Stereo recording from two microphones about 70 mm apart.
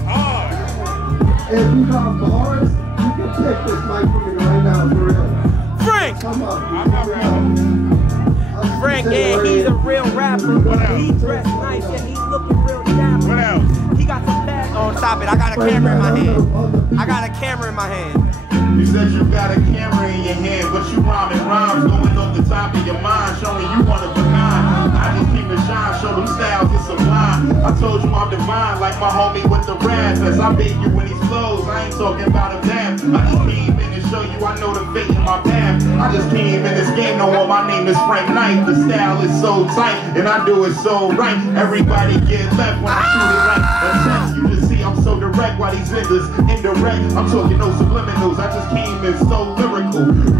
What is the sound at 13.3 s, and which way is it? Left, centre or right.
Speech, left.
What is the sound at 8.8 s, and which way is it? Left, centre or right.
Music, centre.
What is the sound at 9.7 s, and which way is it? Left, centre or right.
Music, left.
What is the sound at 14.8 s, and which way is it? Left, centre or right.
Speech, centre.